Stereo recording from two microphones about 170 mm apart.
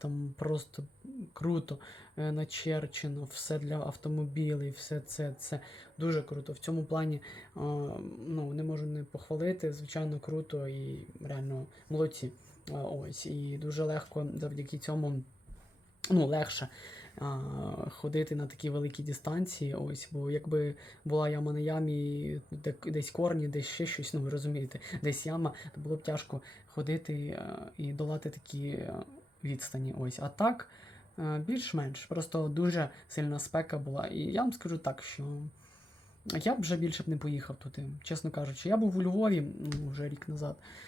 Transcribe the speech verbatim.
там просто круто е, начерчено, все для автомобілів, все це, це дуже круто. В цьому плані е, ну, не можу не похвалити, звичайно, круто і реально молодці. Е, ось, і дуже легко завдяки цьому, ну, легше а, ходити на такі великі дистанції, ось, бо якби була яма на ямі, де, десь корні, десь ще щось, ну ви розумієте, десь яма, то було б тяжко ходити а, і долати такі а, відстані, ось, а так а, більш-менш, просто дуже сильна спека була, і я вам скажу так, що я б вже більше б не поїхав туди, чесно кажучи. Я був у Львові, ну, вже рік назад,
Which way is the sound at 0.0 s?
30° left (ahead or behind).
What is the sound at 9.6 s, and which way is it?
Speech, 15° left (ahead or behind).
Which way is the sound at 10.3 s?
25° left (ahead or behind).